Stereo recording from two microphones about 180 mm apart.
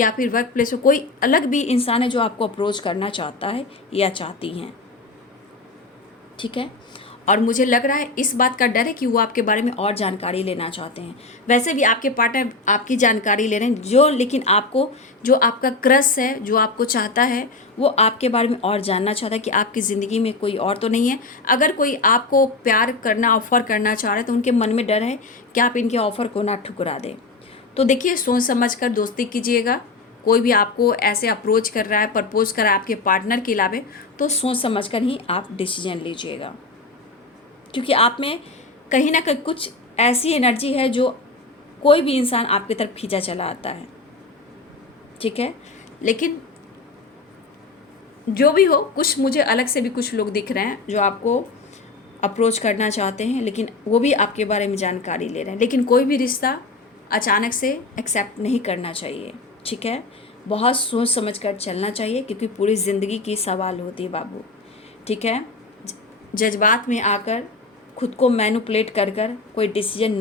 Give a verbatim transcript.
या फिर work place में कोई अलग भी इंसान है जो आपको अप्रोच करना चाहता है या चाहती हैं, ठीक है। और मुझे लग रहा है इस बात का डर है कि वो आपके बारे में और जानकारी लेना चाहते हैं। वैसे भी आपके पार्टनर आपकी जानकारी ले रहे हैं, जो लेकिन आपको जो आपका क्रश है, जो आपको चाहता है, वो आपके बारे में और जानना चाहता है कि आपकी ज़िंदगी में कोई और तो नहीं है। अगर कोई आपको प्यार करना ऑफ़र करना चाह रहा है तो उनके मन में डर है कि आप इनके ऑफ़र को ना ठुकरा दें। तो देखिए, सोच समझ कर दोस्ती कीजिएगा। कोई भी आपको ऐसे अप्रोच कर रहा है, प्रपोज कर रहा है आपके पार्टनर के अलावा, तो सोच समझ कर ही आप डिसीजन लीजिएगा, क्योंकि आप में कहीं ना कहीं कुछ ऐसी एनर्जी है जो कोई भी इंसान आपकी तरफ खींचा चला आता है, ठीक है। लेकिन जो भी हो, कुछ मुझे अलग से भी कुछ लोग दिख रहे हैं जो आपको अप्रोच करना चाहते हैं, लेकिन वो भी आपके बारे में जानकारी ले रहे हैं। लेकिन कोई भी रिश्ता अचानक से एक्सेप्ट नहीं करना चाहिए, ठीक है। बहुत सोच समझ कर चलना चाहिए, क्योंकि पूरी ज़िंदगी की सवाल होती है बाबू, ठीक है। जज्बात में आकर खुद को मैनिपुलेट कर कर कोई डिसीजन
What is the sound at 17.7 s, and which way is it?
Speech, 35° left (ahead or behind).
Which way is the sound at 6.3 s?
30° left (ahead or behind).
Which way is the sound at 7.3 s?
45° left (ahead or behind).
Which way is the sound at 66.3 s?
50° left (ahead or behind).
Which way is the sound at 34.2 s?
35° left (ahead or behind).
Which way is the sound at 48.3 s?
55° left (ahead or behind).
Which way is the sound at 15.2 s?
50° left (ahead or behind).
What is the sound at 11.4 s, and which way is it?
A woman's voice, 45° left (ahead or behind).